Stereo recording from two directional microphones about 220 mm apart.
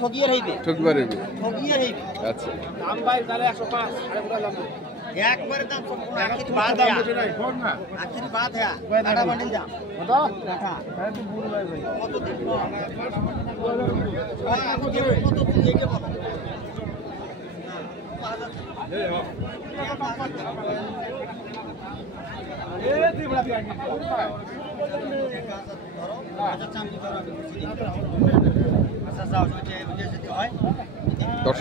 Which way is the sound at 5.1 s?
40° left (ahead or behind).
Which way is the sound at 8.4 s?
15° left (ahead or behind).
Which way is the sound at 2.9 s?
20° right (ahead or behind).